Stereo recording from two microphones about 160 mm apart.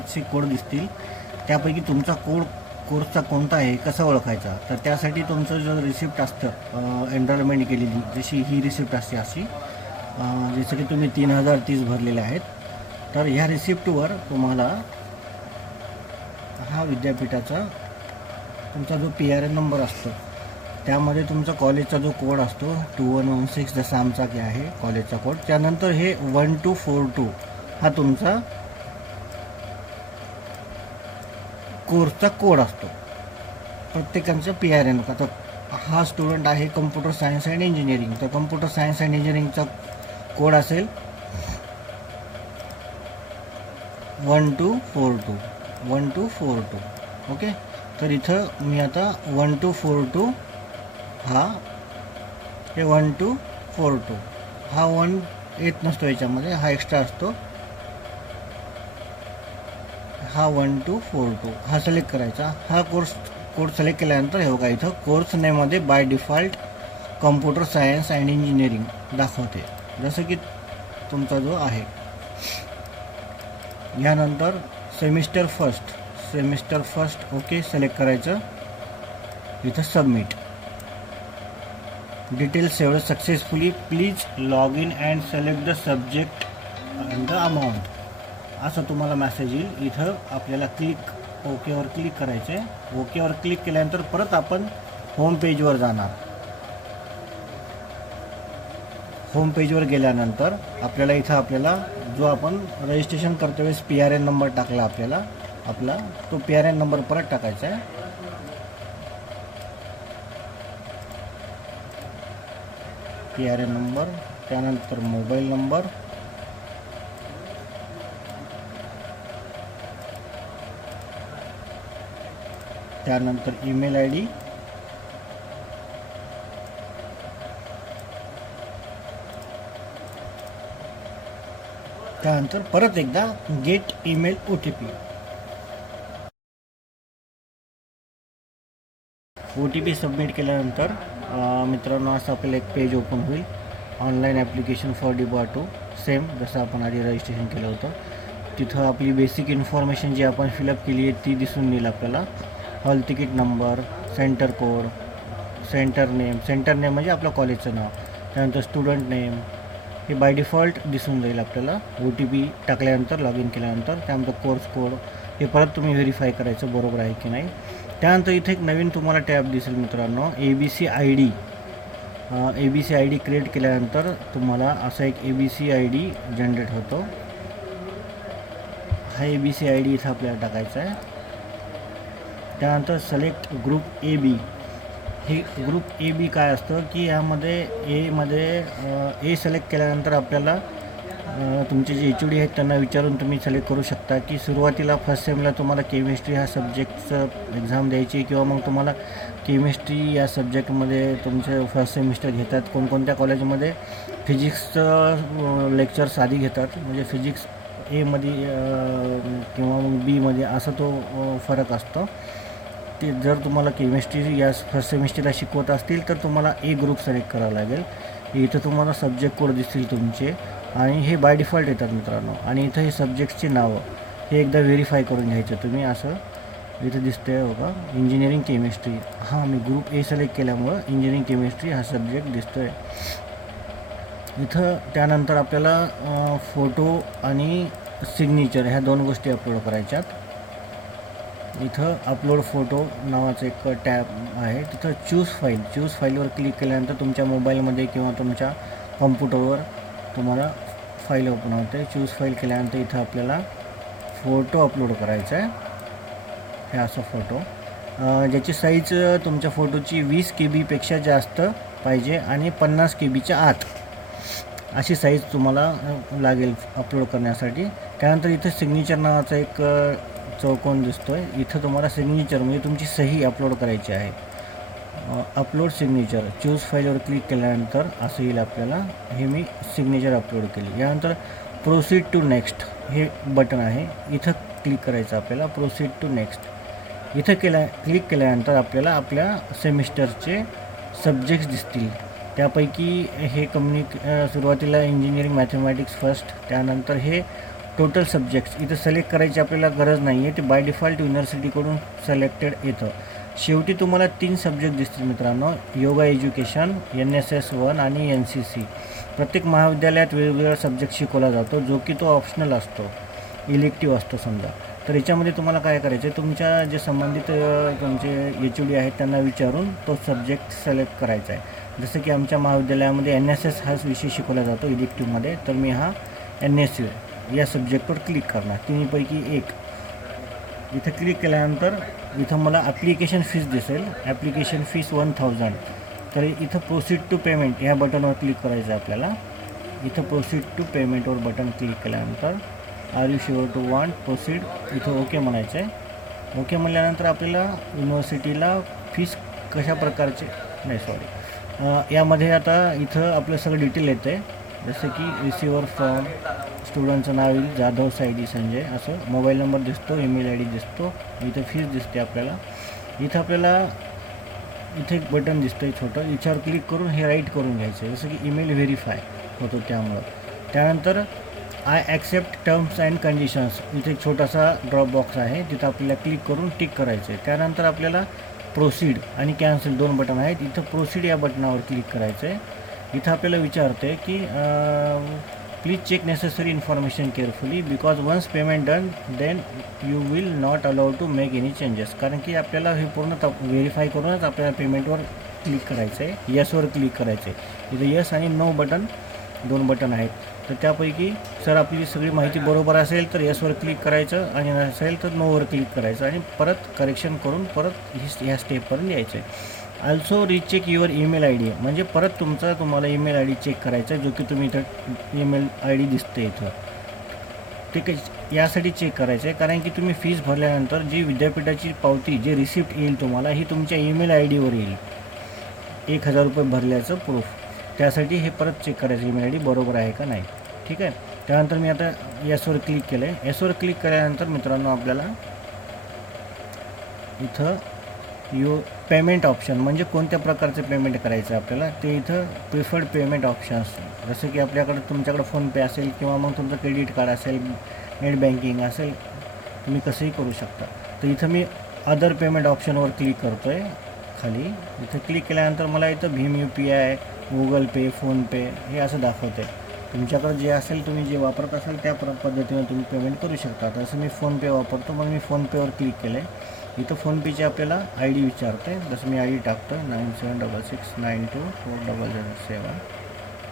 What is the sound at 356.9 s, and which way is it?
Speech, 65° right (ahead or behind).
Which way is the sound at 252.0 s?
90° right.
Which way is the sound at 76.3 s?
85° right.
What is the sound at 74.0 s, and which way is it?
A man's voice, 65° right (ahead or behind).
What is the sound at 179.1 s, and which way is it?
Speech, 70° right (ahead or behind).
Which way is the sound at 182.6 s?
65° right (ahead or behind).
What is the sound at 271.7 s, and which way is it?
Speech, 75° right (ahead or behind).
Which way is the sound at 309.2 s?
65° right (ahead or behind).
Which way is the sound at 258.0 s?
90° right.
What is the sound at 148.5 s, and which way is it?
Speech, 85° right.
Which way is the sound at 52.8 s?
55° right (ahead or behind).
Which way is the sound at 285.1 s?
80° right.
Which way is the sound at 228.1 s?
80° right.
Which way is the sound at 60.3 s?
90° right.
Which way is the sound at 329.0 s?
65° right (ahead or behind).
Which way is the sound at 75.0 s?
80° right.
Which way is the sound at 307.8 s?
70° right (ahead or behind).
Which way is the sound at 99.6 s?
60° right (ahead or behind).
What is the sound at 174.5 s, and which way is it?
Speech, 80° right.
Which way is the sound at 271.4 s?
90° right.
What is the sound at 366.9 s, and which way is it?
Speech, 70° right (ahead or behind).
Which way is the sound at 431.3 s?
75° right (ahead or behind).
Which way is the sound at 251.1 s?
70° right (ahead or behind).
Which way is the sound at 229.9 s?
90° right.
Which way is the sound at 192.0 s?
90° right.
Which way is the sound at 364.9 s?
70° right (ahead or behind).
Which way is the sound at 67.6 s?
90° right.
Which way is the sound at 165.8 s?
90° right.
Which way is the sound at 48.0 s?
80° right.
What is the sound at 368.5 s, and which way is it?
Speech, 75° right (ahead or behind).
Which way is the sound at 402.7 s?
70° right (ahead or behind).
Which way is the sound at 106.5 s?
60° right (ahead or behind).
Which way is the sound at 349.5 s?
75° right (ahead or behind).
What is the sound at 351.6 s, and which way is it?
A man's voice, 70° right (ahead or behind).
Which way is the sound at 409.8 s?
90° right.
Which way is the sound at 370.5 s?
70° right (ahead or behind).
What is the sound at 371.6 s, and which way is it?
Speech, 80° right.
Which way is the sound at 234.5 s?
85° right.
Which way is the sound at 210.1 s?
75° right (ahead or behind).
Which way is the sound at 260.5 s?
90° right.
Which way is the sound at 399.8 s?
75° right (ahead or behind).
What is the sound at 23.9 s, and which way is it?
Speech, 60° right (ahead or behind).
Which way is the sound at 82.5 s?
90° right.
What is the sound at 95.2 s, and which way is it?
Speech, 50° right (ahead or behind).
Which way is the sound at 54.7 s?
75° right (ahead or behind).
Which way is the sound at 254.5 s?
90° right.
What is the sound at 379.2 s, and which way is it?
Speech, 75° right (ahead or behind).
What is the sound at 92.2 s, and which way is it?
Speech, 50° right (ahead or behind).